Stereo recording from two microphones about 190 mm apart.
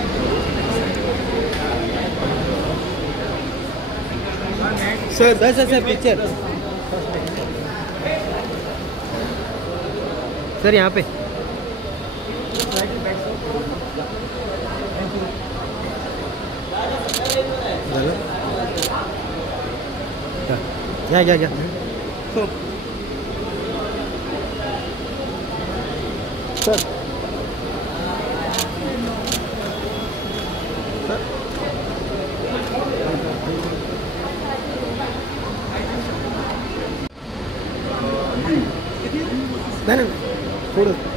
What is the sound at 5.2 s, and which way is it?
Speech, 40° left (ahead or behind).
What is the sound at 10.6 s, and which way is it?
Speech, 60° right (ahead or behind).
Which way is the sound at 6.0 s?
40° right (ahead or behind).